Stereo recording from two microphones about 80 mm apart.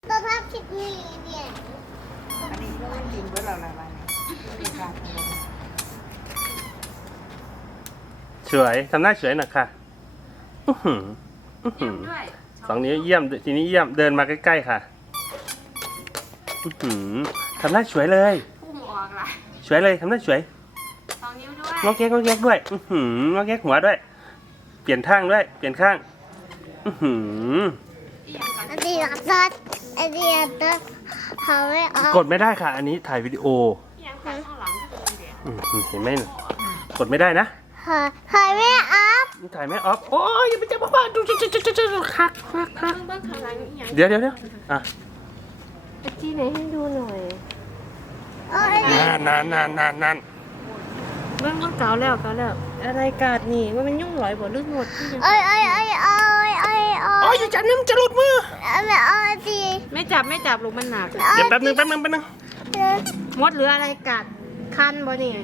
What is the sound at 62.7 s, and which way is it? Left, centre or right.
Speech, left.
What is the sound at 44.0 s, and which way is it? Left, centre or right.
A child's voice, centre.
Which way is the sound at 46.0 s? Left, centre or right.
Left.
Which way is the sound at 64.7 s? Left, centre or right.
Right.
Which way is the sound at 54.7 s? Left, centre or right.
Centre.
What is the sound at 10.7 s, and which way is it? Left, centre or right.
A woman's voice, centre.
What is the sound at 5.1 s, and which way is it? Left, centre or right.
Vehicle, centre.